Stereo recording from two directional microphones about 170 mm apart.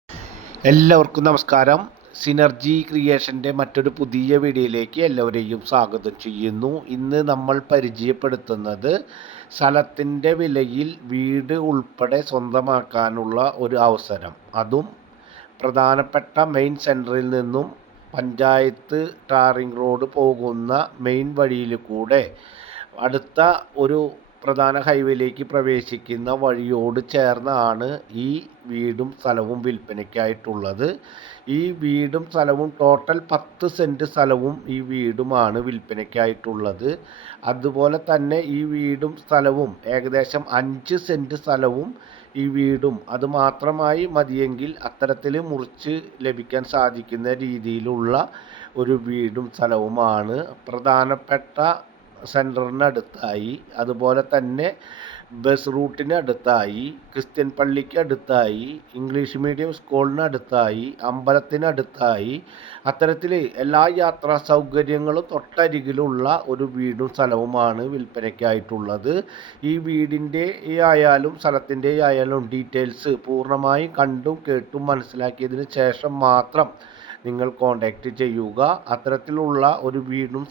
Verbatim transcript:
എല്ലാവർക്കും നമസ്കാരം. സിനർജി ക്രിയേഷൻ്റെ മറ്റൊരു പുതിയ വീഡിയോയിലേക്ക് എല്ലാവരെയും സ്വാഗതം ചെയ്യുന്നു. ഇന്ന് നമ്മൾ പരിചയപ്പെടുത്തുന്നത് സ്ഥലത്തിൻ്റെ വിലയിൽ വീട് ഉൾപ്പെടെ സ്വന്തമാക്കാനുള്ള ഒരു അവസരം, അതും പ്രധാനപ്പെട്ട മെയിൻ സെൻറ്ററിൽ നിന്നും പഞ്ചായത്ത് ടാറിംഗ് റോഡ് പോകുന്ന മെയിൻ വഴിയിൽ കൂടെ അടുത്ത ഒരു പ്രധാന ഹൈവേയിലേക്ക് പ്രവേശിക്കുന്ന വഴിയോട് ചേർന്നാണ് ഈ വീടും സ്ഥലവും വിൽപ്പനയ്ക്കായിട്ടുള്ളത്. ഈ വീടും സ്ഥലവും ടോട്ടൽ പത്ത് സെൻറ്റ് സ്ഥലവും ഈ വീടുമാണ് വിൽപ്പനയ്ക്കായിട്ടുള്ളത്. അതുപോലെ തന്നെ ഈ വീടും സ്ഥലവും ഏകദേശം അഞ്ച് സെൻറ്റ് സ്ഥലവും ഈ വീടും അത് മാത്രമായി മതിയെങ്കിൽ അത്തരത്തിൽ മുറിച്ച് ലഭിക്കാൻ സാധിക്കുന്ന രീതിയിലുള്ള ഒരു വീടും സ്ഥലവുമാണ്. പ്രധാനപ്പെട്ട സെൻറ്ററിനടുത്തായി, അതുപോലെ തന്നെ ബസ് റൂട്ടിന് അടുത്തായി, ക്രിസ്ത്യൻ പള്ളിക്ക് അടുത്തായി, ഇംഗ്ലീഷ് മീഡിയം സ്കൂളിനടുത്തായി, അമ്പലത്തിനടുത്തായി, അത്തരത്തിൽ എല്ലാ യാത്രാ സൗകര്യങ്ങളും തൊട്ടരികിലുള്ള ഒരു വീടും സ്ഥലവുമാണ് വിൽപ്പനയ്ക്കായിട്ടുള്ളത്. ഈ വീടിൻ്റെ ആയാലും സ്ഥലത്തിൻ്റെ ആയാലും ഡീറ്റെയിൽസ് പൂർണ്ണമായും കണ്ടും കേട്ടും മനസ്സിലാക്കിയതിന് ശേഷം മാത്രം നിങ്ങൾ കോൺടാക്റ്റ് ചെയ്യുക. അത്തരത്തിലുള്ള ഒരു വീടും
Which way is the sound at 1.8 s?
35° right (ahead or behind).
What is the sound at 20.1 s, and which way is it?
Speech, 35° right (ahead or behind).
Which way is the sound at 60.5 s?
30° right (ahead or behind).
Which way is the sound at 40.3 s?
30° right (ahead or behind).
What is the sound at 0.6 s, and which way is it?
Speech, 50° right (ahead or behind).